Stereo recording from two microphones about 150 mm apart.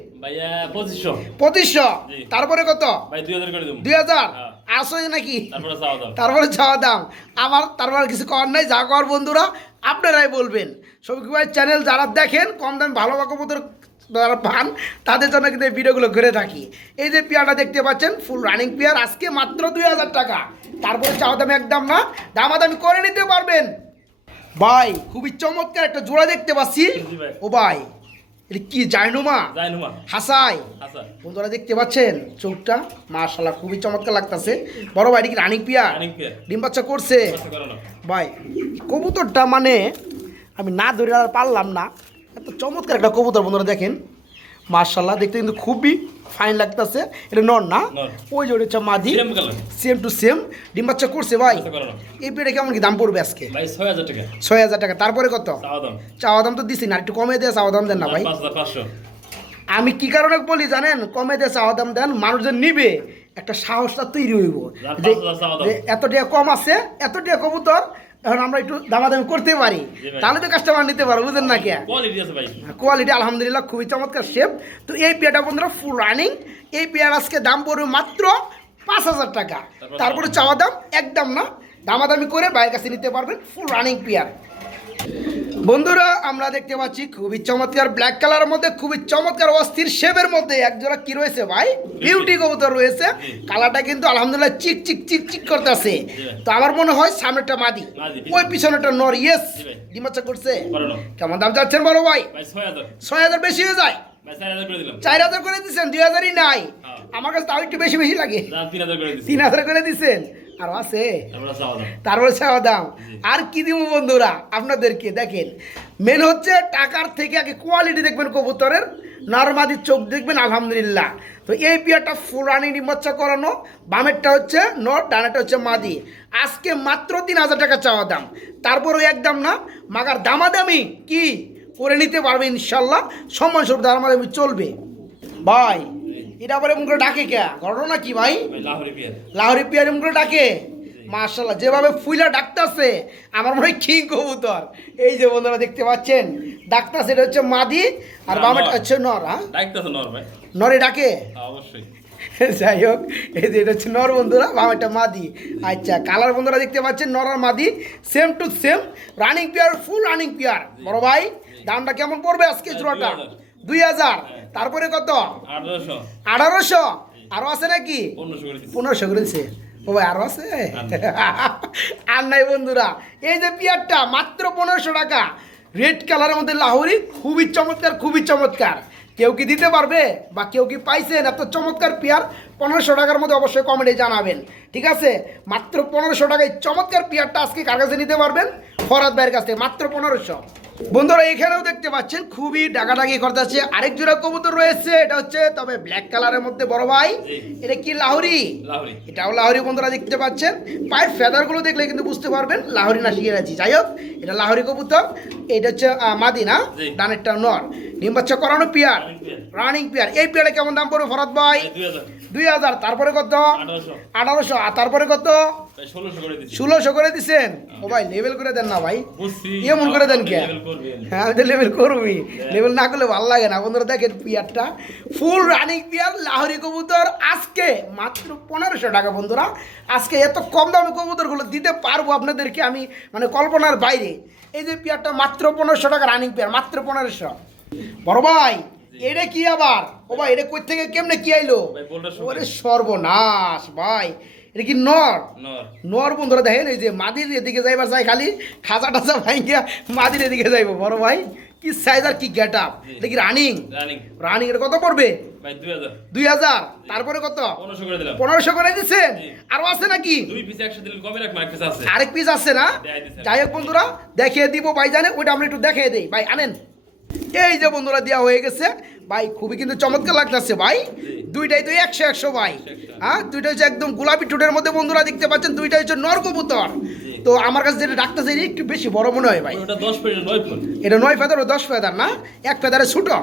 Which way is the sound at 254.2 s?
10° left (ahead or behind).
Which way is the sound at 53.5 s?
50° right (ahead or behind).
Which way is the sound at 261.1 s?
40° right (ahead or behind).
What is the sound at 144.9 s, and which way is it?
A man's voice, 15° left (ahead or behind).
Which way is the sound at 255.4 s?
35° right (ahead or behind).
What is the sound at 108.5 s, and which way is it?
A man's voice, 50° right (ahead or behind).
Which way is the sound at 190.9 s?
Centre (ahead or behind).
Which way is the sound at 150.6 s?
Centre (ahead or behind).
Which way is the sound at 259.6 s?
5° left (ahead or behind).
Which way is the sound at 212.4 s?
10° right (ahead or behind).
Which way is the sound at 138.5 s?
60° right (ahead or behind).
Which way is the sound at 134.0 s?
10° left (ahead or behind).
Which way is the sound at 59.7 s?
10° right (ahead or behind).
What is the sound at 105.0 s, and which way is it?
A woman's voice, centre (ahead or behind).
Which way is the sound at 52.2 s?
Centre (ahead or behind).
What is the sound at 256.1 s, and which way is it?
Speech, 5° left (ahead or behind).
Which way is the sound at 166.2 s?
Centre (ahead or behind).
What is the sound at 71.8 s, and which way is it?
Speech, 60° right (ahead or behind).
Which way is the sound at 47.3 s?
5° right (ahead or behind).